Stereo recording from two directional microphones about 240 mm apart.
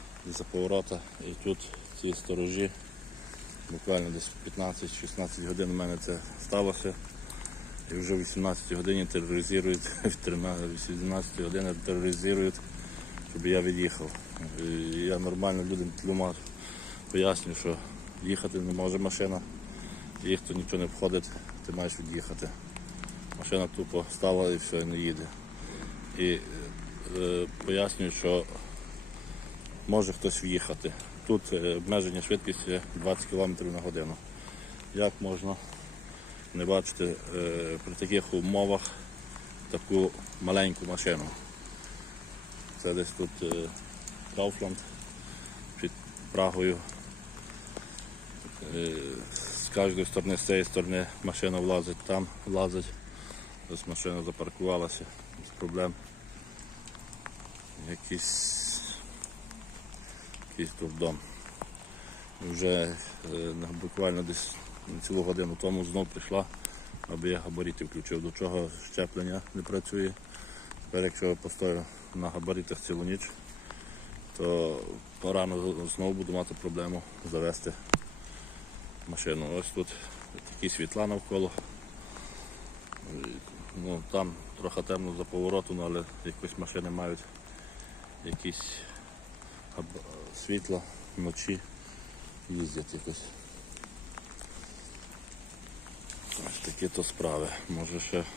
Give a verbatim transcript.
за поворота. І тут ці сторожі, буквально десь п'ятнадцять-шістнадцять годин у мене це сталося. І вже в вісімнадцятій годині тероризують, в вісімнадцятій годині тероризують, щоб я від'їхав. І я нормально людям тлюма поясню, що їхати не може машина, їх то нічого не входить, ти маєш від'їхати. Машина тупо стала і все, і не їде. І е, пояснюю, що може хтось в'їхати. Тут е, обмеження швидкості двадцять кілометрів на годину. Як можна не бачити е, при таких умовах таку маленьку машину? Це десь тут е, Kaufland під Прагою. Е, з кожної сторони, з цієї сторони машина влазить, там влазить. Ось машина запаркувалася, без проблем. Якийсь, якийсь дурдом. Вже е, буквально десь цілу годину тому знов прийшла, аби я габарити включив. До чого щеплення не працює. Тепер якщо я постою на габаритах цілу ніч, то рано знову буду мати проблему завести машину. Ось тут такі світла навколо. Ну, там трохи темно за поворотом, але якось машини мають якісь світла вночі, їздять якось. Ось такі то справи. Може ще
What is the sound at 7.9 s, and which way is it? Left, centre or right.
Speech, centre.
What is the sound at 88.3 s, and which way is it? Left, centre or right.
Speech, centre.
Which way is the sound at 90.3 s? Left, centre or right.
Centre.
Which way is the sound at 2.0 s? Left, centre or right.
Right.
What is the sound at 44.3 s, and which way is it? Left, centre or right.
Speech, right.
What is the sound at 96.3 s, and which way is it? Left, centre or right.
Speech, centre.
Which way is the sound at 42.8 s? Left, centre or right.
Centre.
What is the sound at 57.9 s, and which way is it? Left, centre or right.
Insect, centre.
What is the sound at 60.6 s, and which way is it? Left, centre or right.
Speech, centre.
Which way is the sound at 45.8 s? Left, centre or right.
Centre.